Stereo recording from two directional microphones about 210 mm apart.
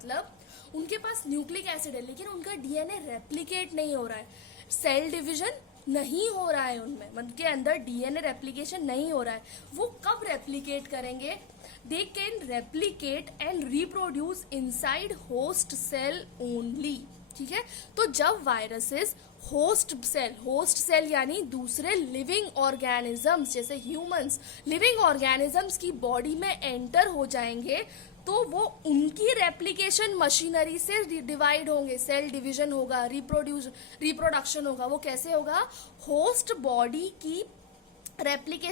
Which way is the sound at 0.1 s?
50° left (ahead or behind).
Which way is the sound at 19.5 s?
50° left (ahead or behind).